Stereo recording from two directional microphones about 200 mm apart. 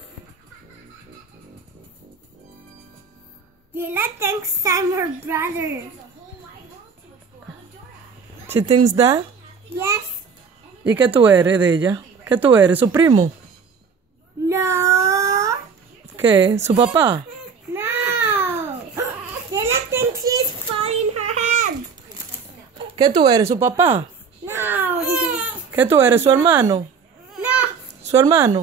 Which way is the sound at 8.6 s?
25° right (ahead or behind).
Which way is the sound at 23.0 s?
20° right (ahead or behind).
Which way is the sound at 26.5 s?
10° right (ahead or behind).